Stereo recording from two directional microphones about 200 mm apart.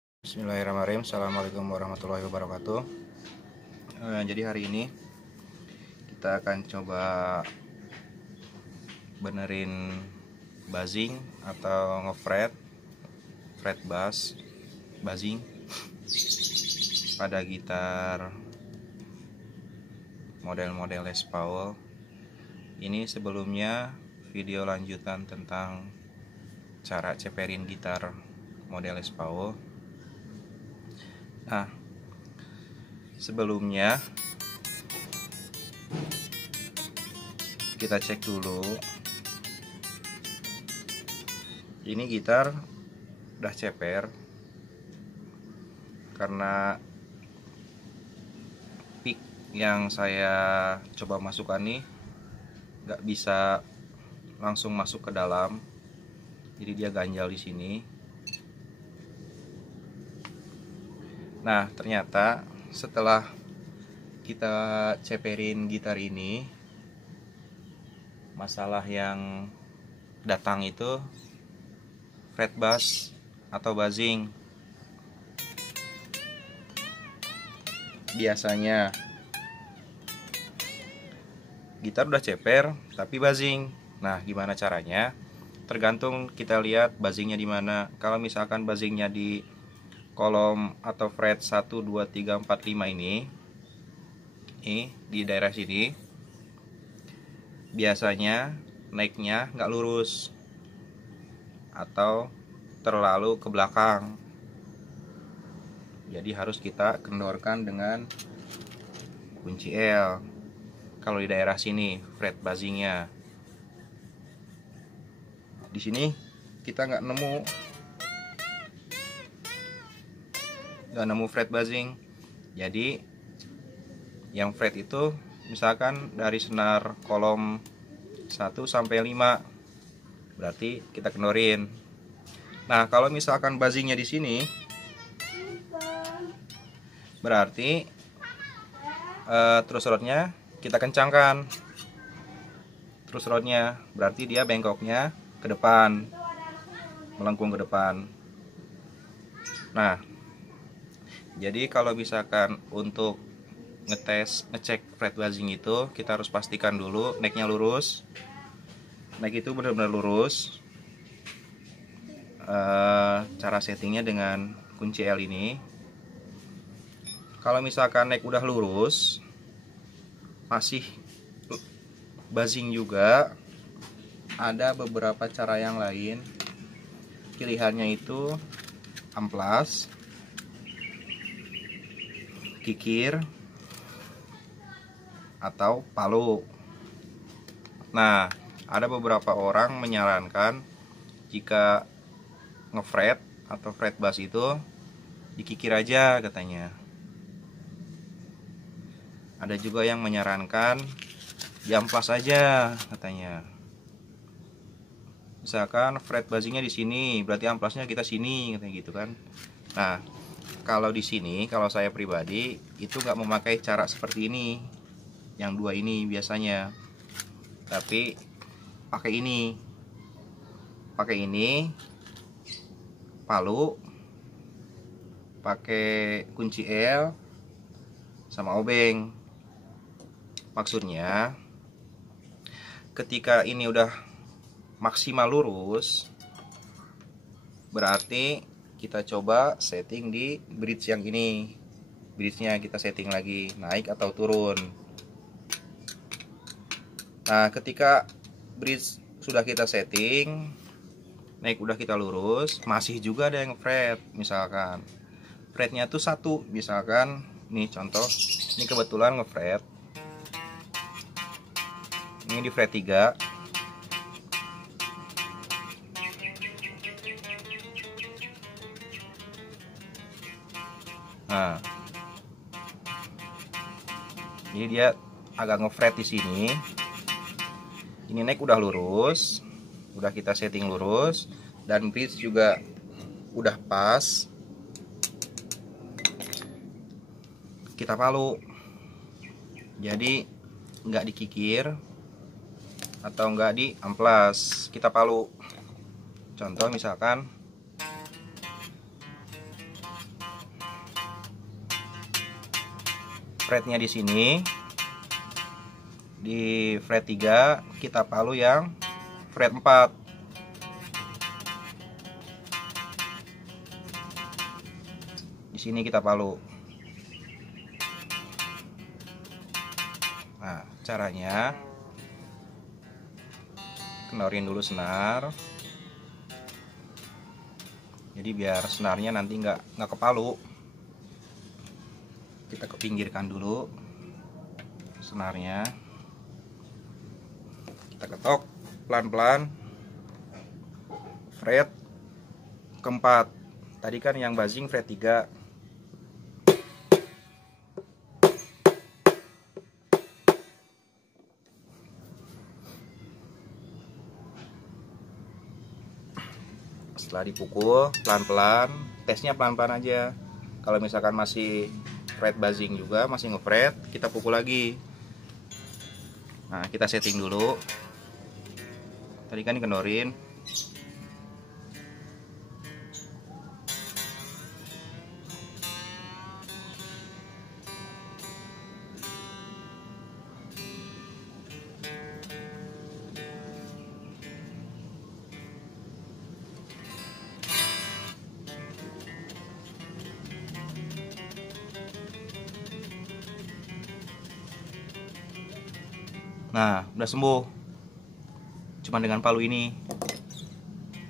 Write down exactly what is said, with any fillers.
Bismillahirrahmanirrahim. Assalamualaikum warahmatullahi wabarakatuh. eh, Jadi hari ini kita akan coba benerin buzzing atau ngefret fret bass buzzing pada gitar model-model Les Paul. Ini sebelumnya video lanjutan tentang cara ceperin gitar model Les Paul. Nah, sebelumnya kita cek dulu. Ini gitar udah ceper karena pick yang saya coba masukkan nih nggak bisa langsung masuk ke dalam, jadi dia ganjal di sini. Nah, ternyata setelah kita ceperin gitar ini, masalah yang datang itu fret bass atau buzzing. Biasanya gitar udah ceper tapi buzzing. Nah, gimana caranya? Tergantung kita lihat buzzingnya di mana. Kalau misalkan buzzingnya di kolom atau fret satu, dua, tiga, empat, lima ini, ini di daerah sini, biasanya naiknya nggak lurus atau terlalu ke belakang. Jadi harus kita kendorkan dengan kunci L kalau di daerah sini fret buzzingnya. Di sini kita nggak nemu nggak nemu fret buzzing. Jadi yang fret itu misalkan dari senar kolom satu sampai lima, berarti kita kendorin. Nah, kalau misalkan buzzingnya di sini, berarti uh, terus rodnya kita kencangkan. Terus rodnya berarti dia bengkoknya ke depan, melengkung ke depan. Nah, jadi kalau misalkan untuk ngetes, ngecek fret buzzing itu, kita harus pastikan dulu necknya lurus. Neck itu benar-benar lurus. E, cara settingnya dengan kunci L ini. Kalau misalkan neck udah lurus, masih buzzing juga, ada beberapa cara yang lain. Pilihannya itu amplas, kikir, atau palu. Nah, ada beberapa orang menyarankan jika ngefret atau fret bass itu dikikir aja katanya. Ada juga yang menyarankan diamplas aja katanya. Misalkan fret buzzingnya di sini, berarti amplasnya kita sini, katanya gitu kan. Nah, kalau di sini, kalau saya pribadi itu nggak memakai cara seperti ini, yang dua ini biasanya, tapi pakai ini, pakai ini, palu, pakai kunci L, sama obeng. Maksudnya, ketika ini udah maksimal lurus, berarti kita coba setting di bridge yang ini. Bridge-nya kita setting lagi naik atau turun. Nah, ketika bridge sudah kita setting, naik udah kita lurus, masih juga ada yang fret. Misalkan fretnya tuh satu, misalkan nih contoh, ini kebetulan ngefret, ini di fret tiga. Nah, ini dia agak ngefret di sini. Ini naik udah lurus, udah kita setting lurus, dan bridge juga udah pas. Kita palu, jadi nggak dikikir atau nggak di amplas, kita palu. Contoh misalkan fretnya di sini, di fret tiga, kita palu yang fret empat. Di sini kita palu. Nah, caranya kendorin dulu senar. Jadi biar senarnya nanti nggak nggak kepalu. Kita kepinggirkan dulu senarnya, kita ketok pelan-pelan fret keempat. Tadi kan yang buzzing fret tiga. Setelah dipukul pelan-pelan, tesnya pelan-pelan aja. Kalau misalkan masih fret buzzing juga, masih ngefret, kita pukul lagi. Nah, kita setting dulu. Tadi kan dikendorin. Nah, udah sembuh. Cuma dengan palu ini.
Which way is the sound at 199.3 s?
5° right (ahead or behind).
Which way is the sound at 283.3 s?
5° right (ahead or behind).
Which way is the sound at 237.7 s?
5° left (ahead or behind).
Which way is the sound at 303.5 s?
5° right (ahead or behind).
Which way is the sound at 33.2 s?
5° right (ahead or behind).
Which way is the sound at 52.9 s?
5° right (ahead or behind).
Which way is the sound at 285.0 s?
15° right (ahead or behind).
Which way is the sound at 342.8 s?
Centre (ahead or behind).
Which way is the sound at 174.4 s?
5° right (ahead or behind).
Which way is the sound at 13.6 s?
Centre (ahead or behind).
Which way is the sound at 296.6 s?
5° right (ahead or behind).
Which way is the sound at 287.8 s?
5° right (ahead or behind).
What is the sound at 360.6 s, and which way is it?
Speech, 20° left (ahead or behind).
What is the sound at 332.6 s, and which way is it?
Speech, centre (ahead or behind).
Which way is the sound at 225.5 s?
5° right (ahead or behind).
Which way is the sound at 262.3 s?
5° right (ahead or behind).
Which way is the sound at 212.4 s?
Centre (ahead or behind).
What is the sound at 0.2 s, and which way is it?
Speech, centre (ahead or behind).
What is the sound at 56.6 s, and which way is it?
Speech, 5° right (ahead or behind).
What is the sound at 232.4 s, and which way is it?
Speech, centre (ahead or behind).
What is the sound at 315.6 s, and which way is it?
Speech, 5° right (ahead or behind).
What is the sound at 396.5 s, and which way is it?
Speech, 5° right (ahead or behind).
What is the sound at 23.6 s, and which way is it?
Speech, centre (ahead or behind).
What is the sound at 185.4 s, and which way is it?
Speech, 5° right (ahead or behind).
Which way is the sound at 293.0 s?
5° right (ahead or behind).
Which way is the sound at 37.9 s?
Centre (ahead or behind).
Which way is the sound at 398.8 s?
5° right (ahead or behind).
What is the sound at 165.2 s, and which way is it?
Speech, 5° right (ahead or behind).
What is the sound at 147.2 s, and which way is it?
A man's voice, 5° right (ahead or behind).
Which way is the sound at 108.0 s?
30° right (ahead or behind).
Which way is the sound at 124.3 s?
Centre (ahead or behind).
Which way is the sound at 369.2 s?
5° right (ahead or behind).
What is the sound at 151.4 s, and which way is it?
A man's voice, centre (ahead or behind).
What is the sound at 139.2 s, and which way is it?
Speech, centre (ahead or behind).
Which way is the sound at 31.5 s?
Centre (ahead or behind).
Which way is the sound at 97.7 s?
5° right (ahead or behind).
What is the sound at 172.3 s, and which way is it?
Speech, 5° right (ahead or behind).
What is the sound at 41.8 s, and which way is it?
Speech, centre (ahead or behind).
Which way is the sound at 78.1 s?
5° right (ahead or behind).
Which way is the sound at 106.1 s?
5° right (ahead or behind).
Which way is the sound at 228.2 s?
5° right (ahead or behind).